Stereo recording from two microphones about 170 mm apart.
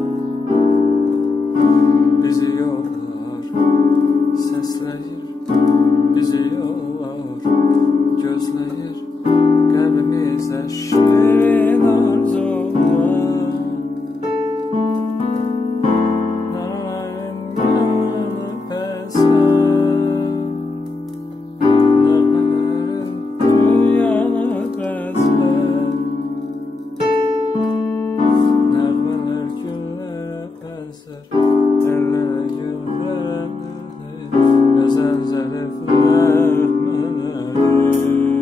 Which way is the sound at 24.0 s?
10° left (ahead or behind).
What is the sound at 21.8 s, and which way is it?
Music, 25° left (ahead or behind).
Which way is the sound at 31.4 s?
15° left (ahead or behind).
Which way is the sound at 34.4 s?
30° left (ahead or behind).